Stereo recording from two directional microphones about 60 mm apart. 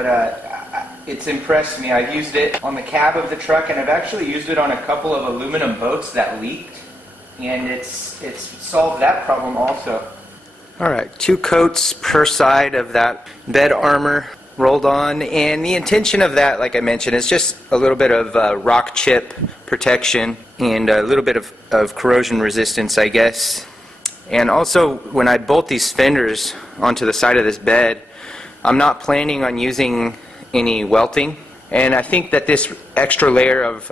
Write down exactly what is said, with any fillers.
But, uh, it's impressed me. I've used it on the cab of the truck, and I've actually used it on a couple of aluminum boats that leaked, and it's it's solved that problem also. Alright, two coats per side of that bed armor rolled on, and the intention of that, like I mentioned, is just a little bit of uh, rock chip protection and a little bit of, of corrosion resistance, I guess. And also, when I bolt these fenders onto the side of this bed, I'm not planning on using any welting, and I think that this extra layer of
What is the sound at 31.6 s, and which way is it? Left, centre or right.
Speech, left.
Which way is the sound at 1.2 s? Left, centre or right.
Right.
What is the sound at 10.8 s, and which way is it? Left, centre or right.
Speech, centre.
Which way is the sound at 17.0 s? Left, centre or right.
Centre.